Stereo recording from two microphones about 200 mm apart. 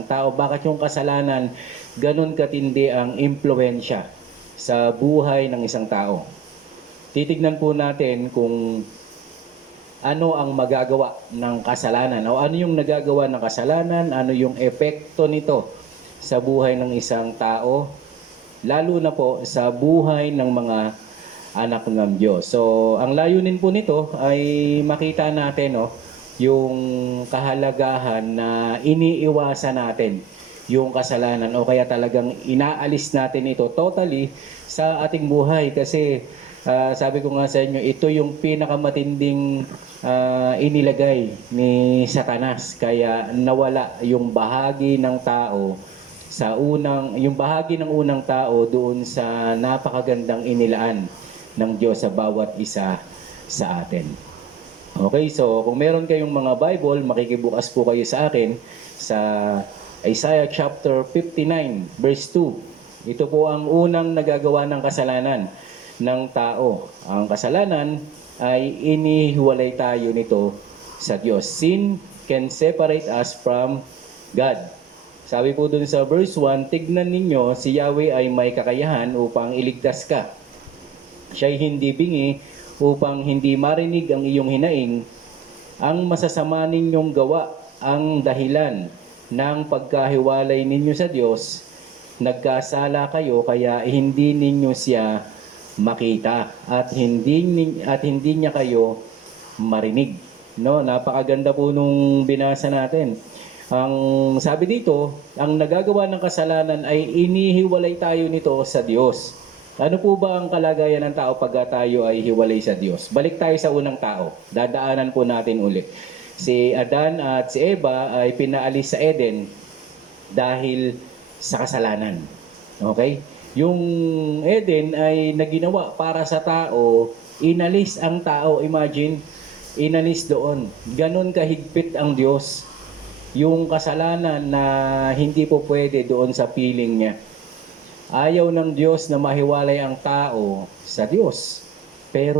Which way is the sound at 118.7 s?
35° right (ahead or behind).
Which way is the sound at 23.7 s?
35° right (ahead or behind).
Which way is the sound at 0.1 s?
35° right (ahead or behind).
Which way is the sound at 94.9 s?
35° right (ahead or behind).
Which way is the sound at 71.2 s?
35° right (ahead or behind).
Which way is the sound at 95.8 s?
35° right (ahead or behind).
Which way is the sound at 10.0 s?
35° right (ahead or behind).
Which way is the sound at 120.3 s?
35° right (ahead or behind).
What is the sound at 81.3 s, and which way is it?
Speech, 35° right (ahead or behind).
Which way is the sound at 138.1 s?
35° right (ahead or behind).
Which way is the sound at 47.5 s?
35° right (ahead or behind).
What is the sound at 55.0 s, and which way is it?
Speech, 35° right (ahead or behind).